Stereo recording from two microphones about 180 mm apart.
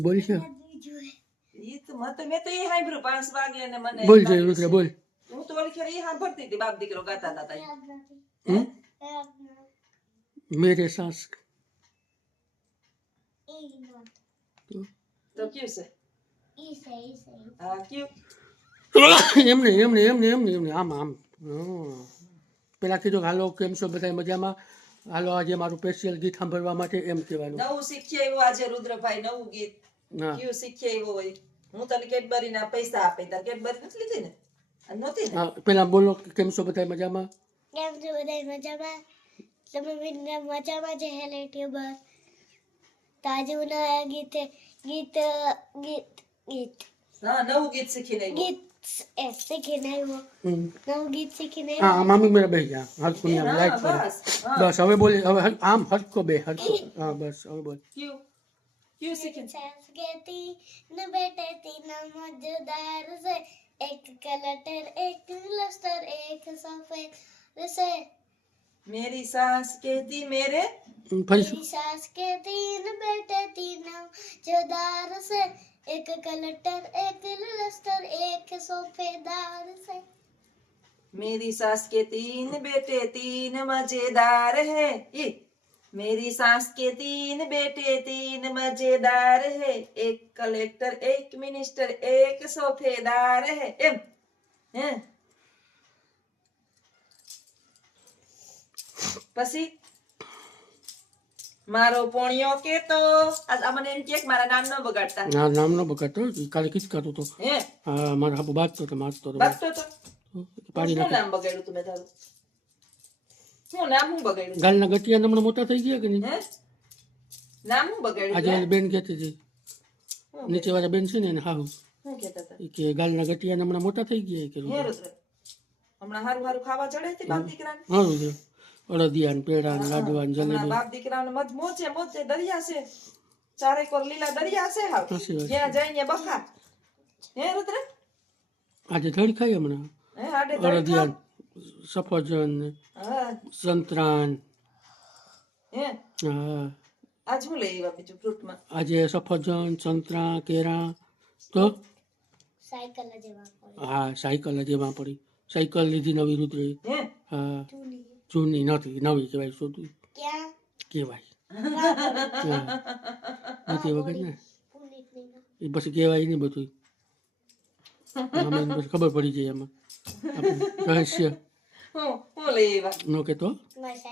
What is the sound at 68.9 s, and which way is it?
Speech, 10° left (ahead or behind).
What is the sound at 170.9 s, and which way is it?
A man's voice, 30° right (ahead or behind).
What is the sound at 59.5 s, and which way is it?
Speech, 10° right (ahead or behind).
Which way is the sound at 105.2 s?
20° right (ahead or behind).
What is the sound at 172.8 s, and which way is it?
A man's voice, 35° right (ahead or behind).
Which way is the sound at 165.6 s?
35° right (ahead or behind).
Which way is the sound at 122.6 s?
40° right (ahead or behind).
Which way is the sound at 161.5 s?
15° left (ahead or behind).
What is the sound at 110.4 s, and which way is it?
Speech, 35° right (ahead or behind).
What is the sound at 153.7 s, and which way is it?
A man's voice, 35° right (ahead or behind).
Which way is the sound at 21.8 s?
15° right (ahead or behind).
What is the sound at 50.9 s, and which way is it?
Child singing, centre (ahead or behind).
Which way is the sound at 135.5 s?
5° left (ahead or behind).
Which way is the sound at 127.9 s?
35° right (ahead or behind).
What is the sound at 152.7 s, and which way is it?
A woman's voice, 10° right (ahead or behind).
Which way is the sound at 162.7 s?
15° left (ahead or behind).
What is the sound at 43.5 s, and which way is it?
Child singing, 10° right (ahead or behind).